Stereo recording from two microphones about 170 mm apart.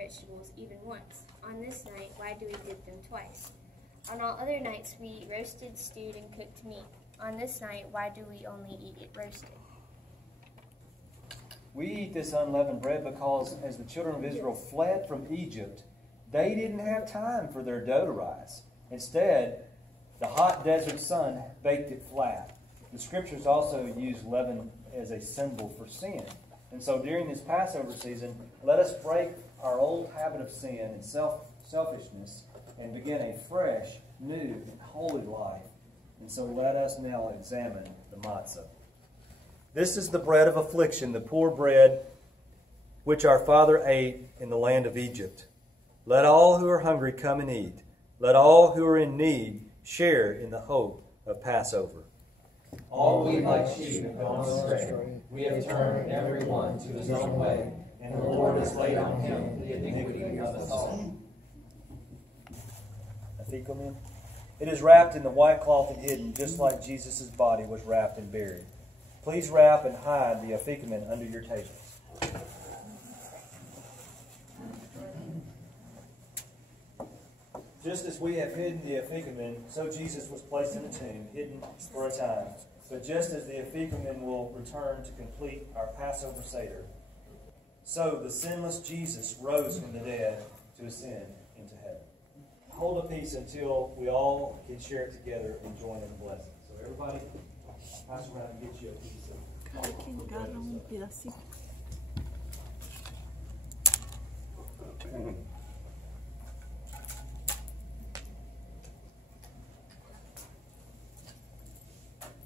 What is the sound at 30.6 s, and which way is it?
A man's voice, 15° right (ahead or behind).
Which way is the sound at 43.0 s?
15° right (ahead or behind).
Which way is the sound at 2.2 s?
65° right (ahead or behind).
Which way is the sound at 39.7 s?
5° right (ahead or behind).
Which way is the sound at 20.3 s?
10° right (ahead or behind).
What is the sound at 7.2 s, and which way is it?
Speech, 15° right (ahead or behind).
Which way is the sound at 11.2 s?
Centre (ahead or behind).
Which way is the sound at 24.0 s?
5° right (ahead or behind).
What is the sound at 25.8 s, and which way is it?
A man's voice, 5° right (ahead or behind).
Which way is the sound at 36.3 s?
30° right (ahead or behind).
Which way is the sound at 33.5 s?
40° right (ahead or behind).